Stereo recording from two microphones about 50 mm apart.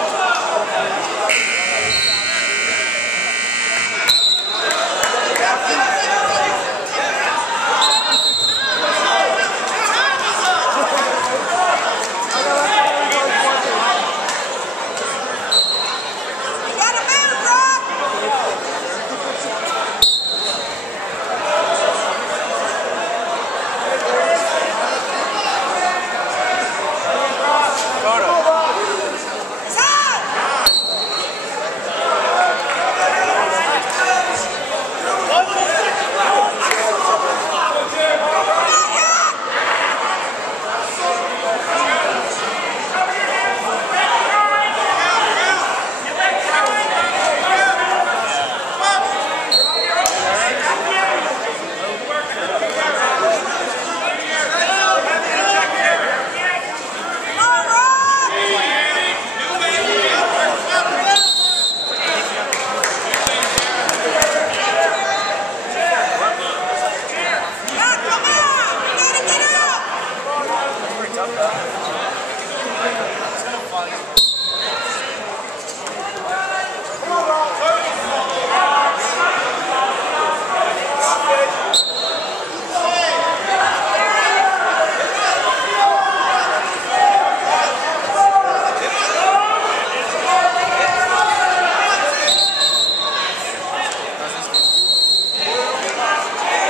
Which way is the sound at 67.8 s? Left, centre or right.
Left.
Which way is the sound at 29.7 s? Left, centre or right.
Left.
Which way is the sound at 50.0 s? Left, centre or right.
Right.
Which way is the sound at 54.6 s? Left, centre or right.
Left.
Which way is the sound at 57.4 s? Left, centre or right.
Left.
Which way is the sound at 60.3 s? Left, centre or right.
Centre.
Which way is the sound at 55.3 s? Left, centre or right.
Left.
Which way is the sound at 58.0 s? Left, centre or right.
Left.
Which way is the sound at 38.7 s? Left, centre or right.
Left.